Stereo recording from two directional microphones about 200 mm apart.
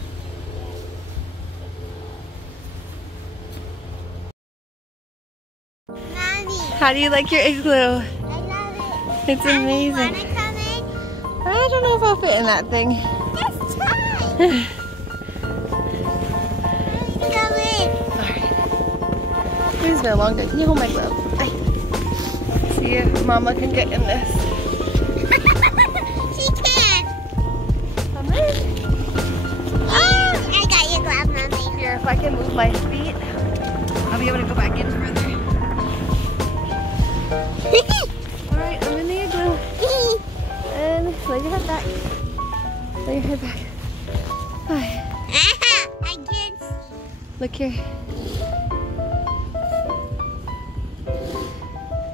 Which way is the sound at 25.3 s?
55° right (ahead or behind).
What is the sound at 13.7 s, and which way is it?
Music, 20° left (ahead or behind).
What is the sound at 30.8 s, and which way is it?
Music, 15° right (ahead or behind).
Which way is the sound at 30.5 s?
35° right (ahead or behind).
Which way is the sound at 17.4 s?
5° right (ahead or behind).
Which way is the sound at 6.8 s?
Centre (ahead or behind).